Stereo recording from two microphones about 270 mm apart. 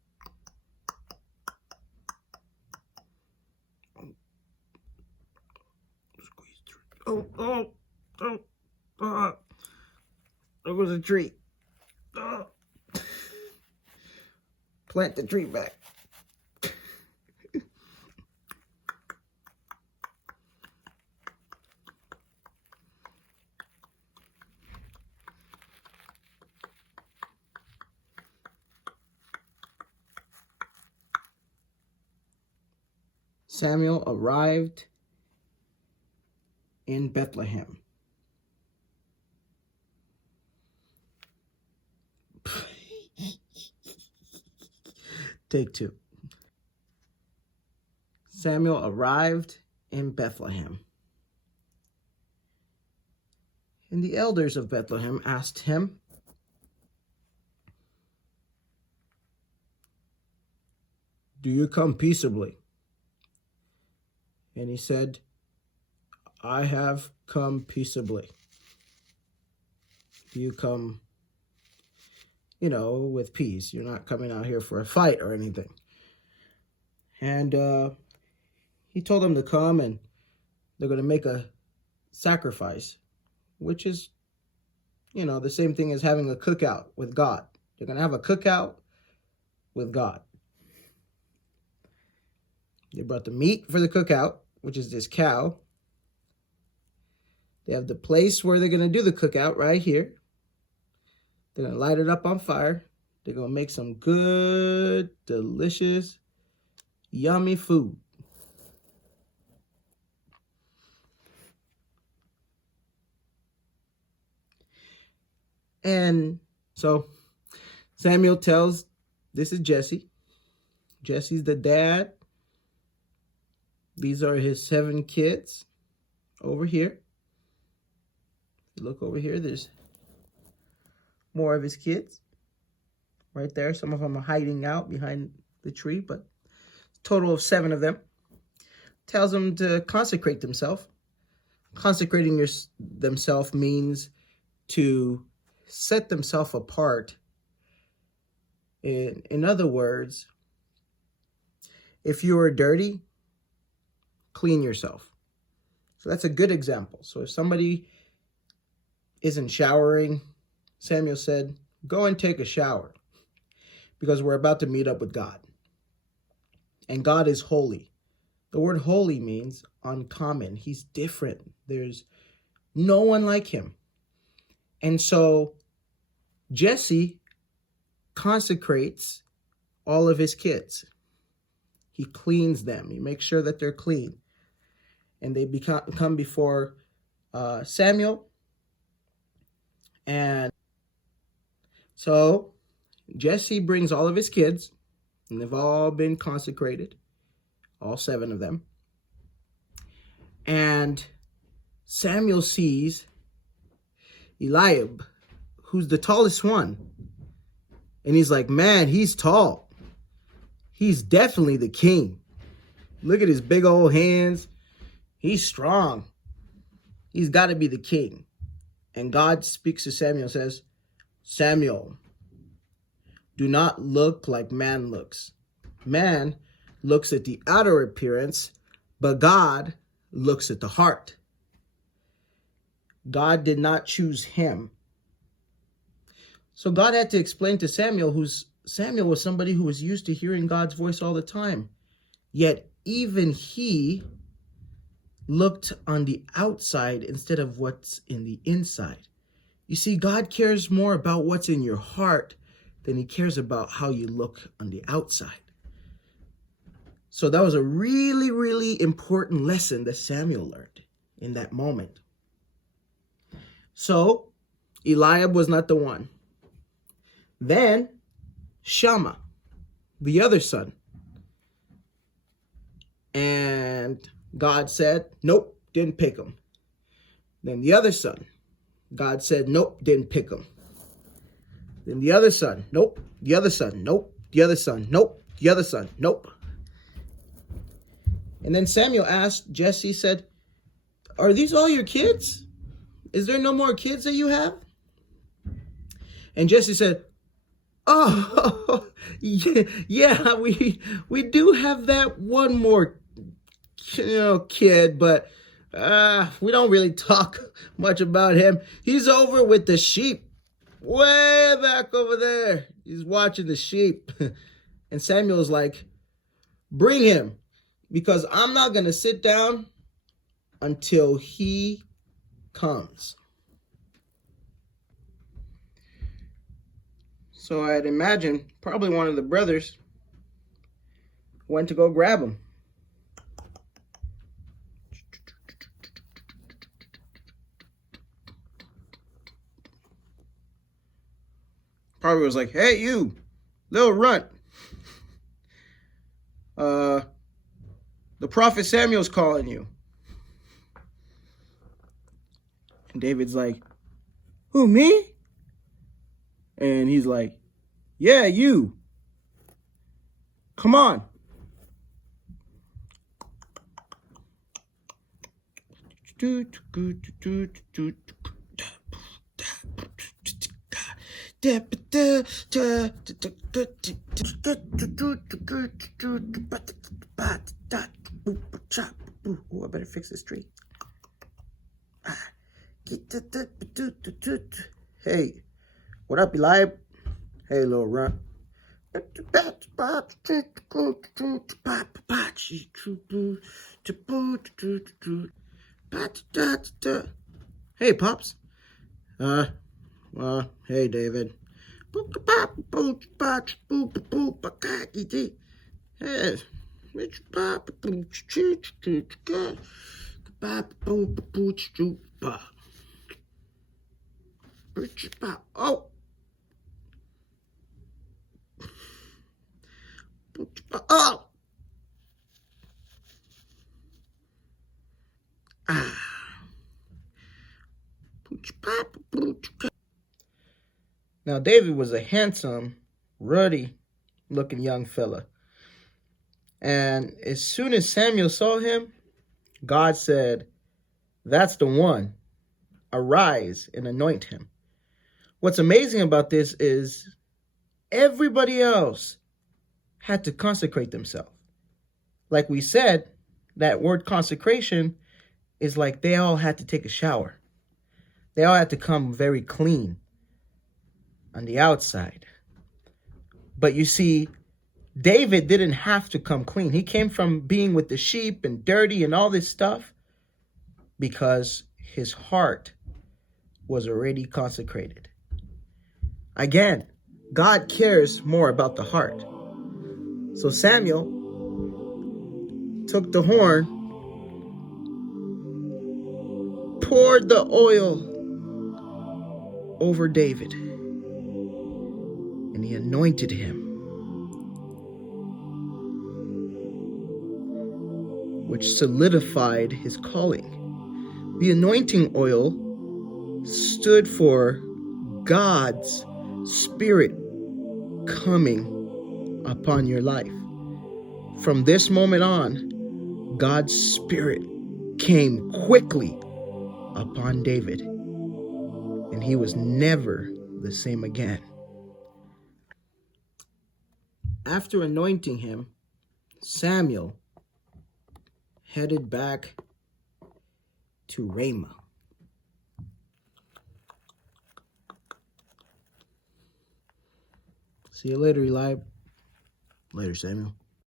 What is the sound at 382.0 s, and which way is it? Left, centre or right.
Speech, centre.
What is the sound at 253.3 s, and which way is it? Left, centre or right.
Speech, left.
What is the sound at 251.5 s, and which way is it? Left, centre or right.
Speech, left.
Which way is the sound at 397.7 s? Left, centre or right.
Centre.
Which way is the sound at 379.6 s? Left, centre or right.
Centre.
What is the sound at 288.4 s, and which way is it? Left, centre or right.
Speech, left.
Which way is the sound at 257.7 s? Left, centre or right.
Centre.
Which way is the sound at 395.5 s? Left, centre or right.
Centre.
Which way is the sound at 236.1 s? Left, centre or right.
Left.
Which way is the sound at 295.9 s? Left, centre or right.
Left.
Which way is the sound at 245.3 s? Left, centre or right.
Centre.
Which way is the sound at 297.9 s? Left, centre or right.
Centre.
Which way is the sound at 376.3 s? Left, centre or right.
Centre.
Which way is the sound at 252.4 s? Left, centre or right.
Left.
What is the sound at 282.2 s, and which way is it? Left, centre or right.
Speech, centre.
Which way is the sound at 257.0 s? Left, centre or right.
Centre.